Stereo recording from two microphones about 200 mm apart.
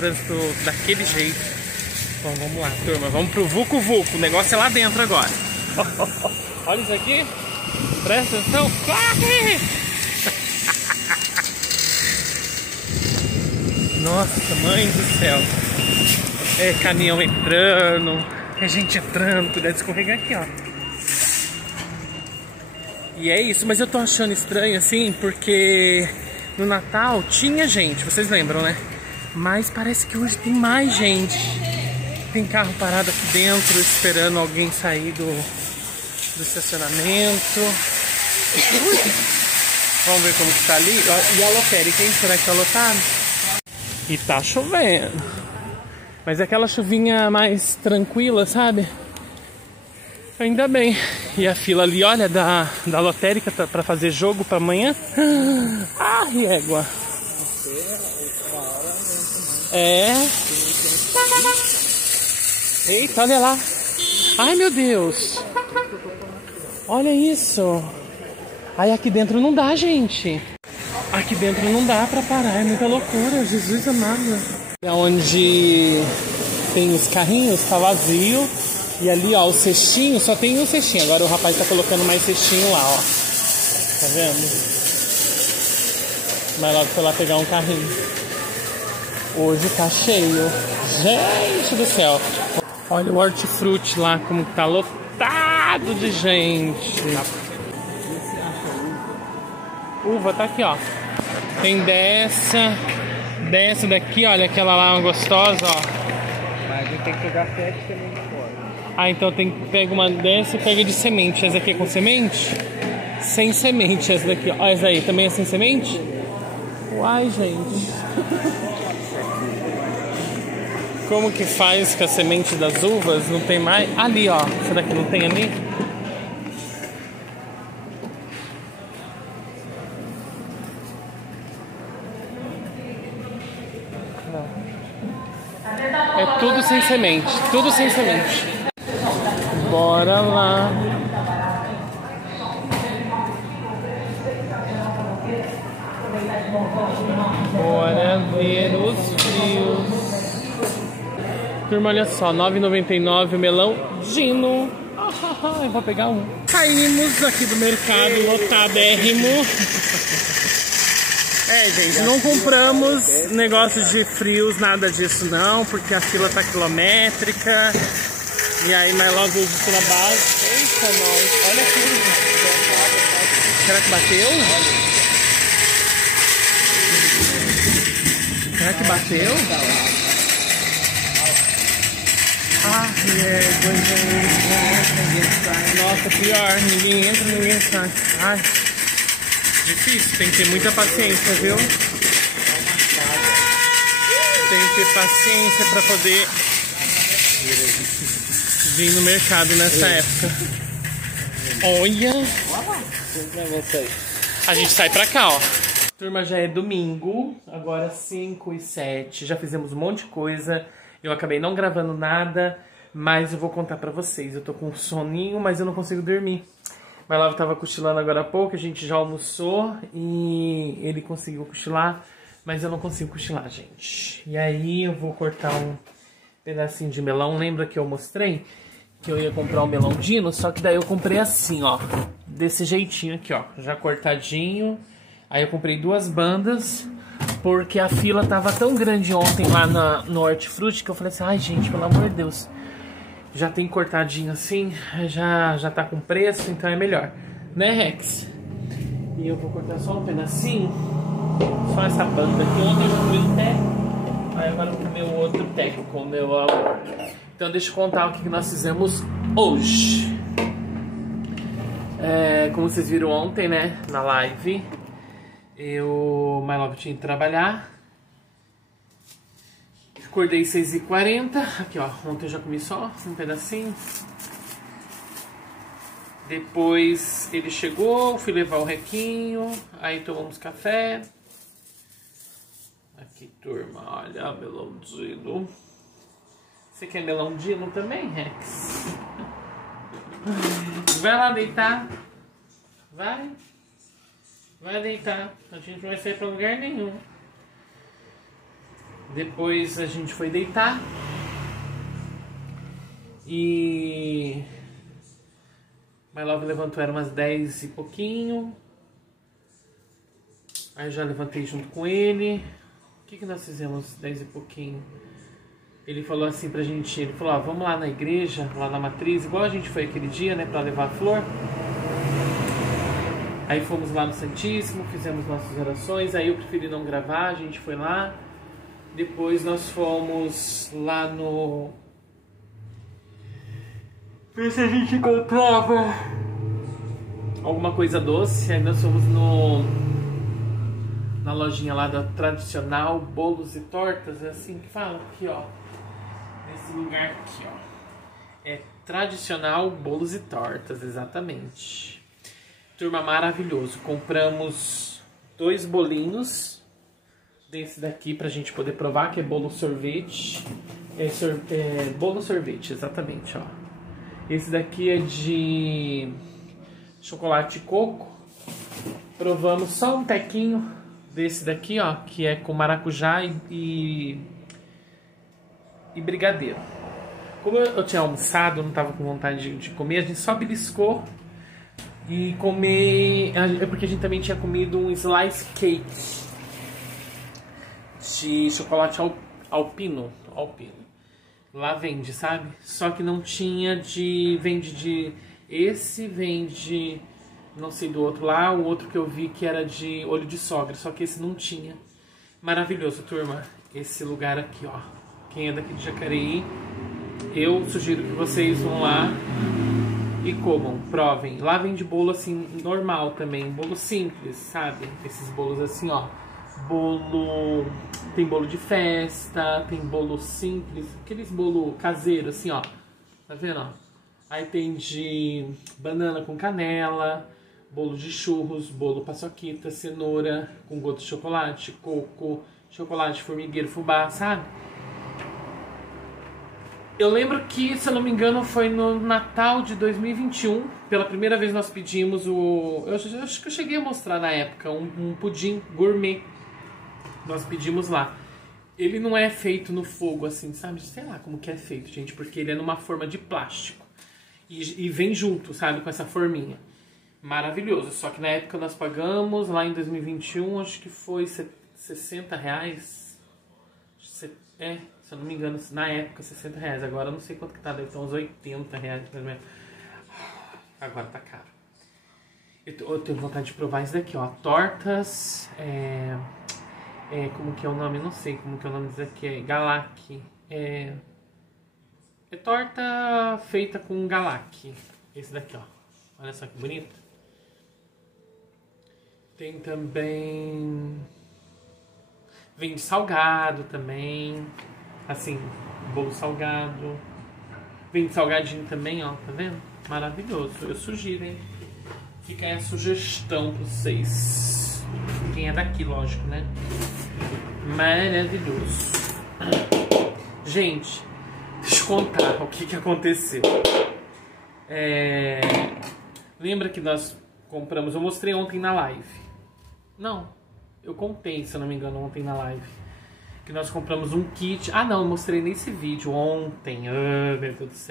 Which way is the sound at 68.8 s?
10° left (ahead or behind).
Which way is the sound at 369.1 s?
25° right (ahead or behind).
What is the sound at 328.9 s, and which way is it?
Speech, 5° right (ahead or behind).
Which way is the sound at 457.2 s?
Centre (ahead or behind).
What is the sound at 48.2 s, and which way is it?
Speech, 25° left (ahead or behind).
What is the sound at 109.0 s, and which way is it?
Speech, 10° right (ahead or behind).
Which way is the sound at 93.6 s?
5° left (ahead or behind).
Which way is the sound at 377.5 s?
30° right (ahead or behind).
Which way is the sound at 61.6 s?
50° left (ahead or behind).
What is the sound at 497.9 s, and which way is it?
Speech, centre (ahead or behind).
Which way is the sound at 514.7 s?
10° right (ahead or behind).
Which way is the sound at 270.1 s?
10° right (ahead or behind).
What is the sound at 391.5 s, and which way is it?
A woman's voice, centre (ahead or behind).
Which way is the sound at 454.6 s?
5° right (ahead or behind).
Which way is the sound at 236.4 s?
20° right (ahead or behind).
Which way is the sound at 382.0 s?
10° right (ahead or behind).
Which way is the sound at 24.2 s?
10° right (ahead or behind).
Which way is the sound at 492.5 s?
Centre (ahead or behind).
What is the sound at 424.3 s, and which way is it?
Speech, centre (ahead or behind).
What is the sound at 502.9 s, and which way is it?
Speech, centre (ahead or behind).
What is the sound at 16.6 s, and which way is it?
Speech, 5° right (ahead or behind).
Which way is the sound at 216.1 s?
15° right (ahead or behind).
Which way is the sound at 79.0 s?
20° left (ahead or behind).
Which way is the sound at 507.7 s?
10° right (ahead or behind).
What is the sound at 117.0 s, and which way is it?
Speech, 35° right (ahead or behind).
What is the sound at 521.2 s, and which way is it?
Speech, 5° right (ahead or behind).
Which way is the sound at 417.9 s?
5° left (ahead or behind).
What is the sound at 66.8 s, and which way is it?
Speech, 10° left (ahead or behind).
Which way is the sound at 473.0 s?
10° right (ahead or behind).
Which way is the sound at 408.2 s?
10° right (ahead or behind).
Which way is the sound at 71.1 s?
10° right (ahead or behind).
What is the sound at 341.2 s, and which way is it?
Speech, 5° right (ahead or behind).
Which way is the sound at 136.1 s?
Centre (ahead or behind).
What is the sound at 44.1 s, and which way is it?
Speech, 10° left (ahead or behind).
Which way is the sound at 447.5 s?
5° right (ahead or behind).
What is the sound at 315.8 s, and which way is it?
Speech, 5° right (ahead or behind).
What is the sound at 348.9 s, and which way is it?
Speech, 5° left (ahead or behind).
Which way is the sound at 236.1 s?
5° left (ahead or behind).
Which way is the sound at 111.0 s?
15° right (ahead or behind).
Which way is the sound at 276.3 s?
Centre (ahead or behind).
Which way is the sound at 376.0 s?
5° right (ahead or behind).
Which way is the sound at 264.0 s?
10° right (ahead or behind).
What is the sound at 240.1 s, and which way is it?
Speech, 20° right (ahead or behind).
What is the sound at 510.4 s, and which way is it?
Speech, 15° right (ahead or behind).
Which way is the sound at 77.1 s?
20° left (ahead or behind).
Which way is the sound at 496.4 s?
5° right (ahead or behind).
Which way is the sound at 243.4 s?
20° right (ahead or behind).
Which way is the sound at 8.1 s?
10° left (ahead or behind).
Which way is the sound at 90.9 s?
25° left (ahead or behind).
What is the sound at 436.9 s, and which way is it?
Speech, 5° right (ahead or behind).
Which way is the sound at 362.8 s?
10° left (ahead or behind).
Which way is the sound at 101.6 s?
15° right (ahead or behind).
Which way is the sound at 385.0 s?
20° right (ahead or behind).